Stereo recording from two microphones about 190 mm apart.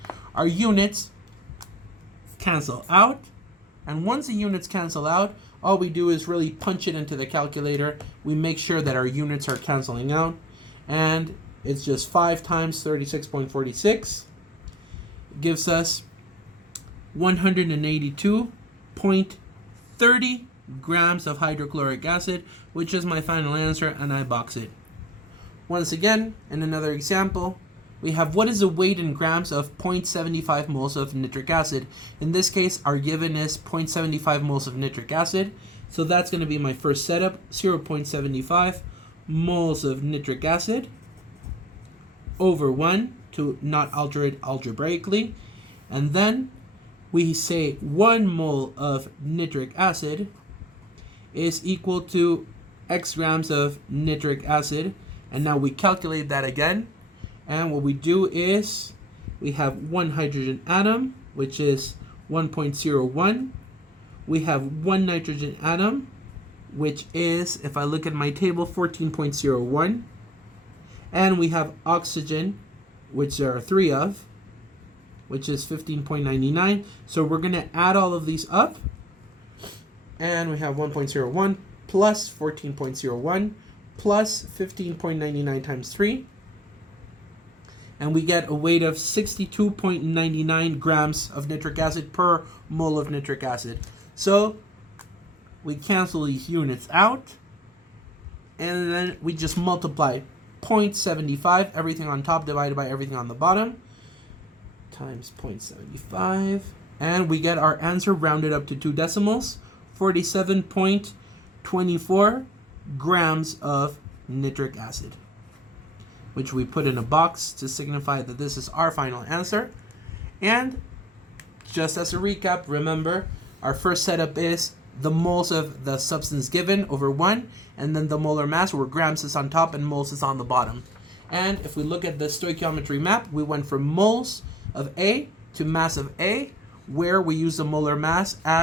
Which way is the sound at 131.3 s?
25° right (ahead or behind).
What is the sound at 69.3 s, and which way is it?
Speech, 20° right (ahead or behind).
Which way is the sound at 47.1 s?
30° right (ahead or behind).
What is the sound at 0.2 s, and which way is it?
Speech, 20° right (ahead or behind).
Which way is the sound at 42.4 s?
30° right (ahead or behind).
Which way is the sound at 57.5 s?
25° right (ahead or behind).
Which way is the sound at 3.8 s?
15° right (ahead or behind).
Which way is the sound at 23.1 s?
30° right (ahead or behind).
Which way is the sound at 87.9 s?
20° right (ahead or behind).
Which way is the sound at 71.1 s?
20° right (ahead or behind).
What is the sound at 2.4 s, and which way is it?
Speech, 35° right (ahead or behind).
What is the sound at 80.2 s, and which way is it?
Speech, 20° right (ahead or behind).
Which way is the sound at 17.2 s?
25° right (ahead or behind).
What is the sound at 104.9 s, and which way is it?
Speech, 25° right (ahead or behind).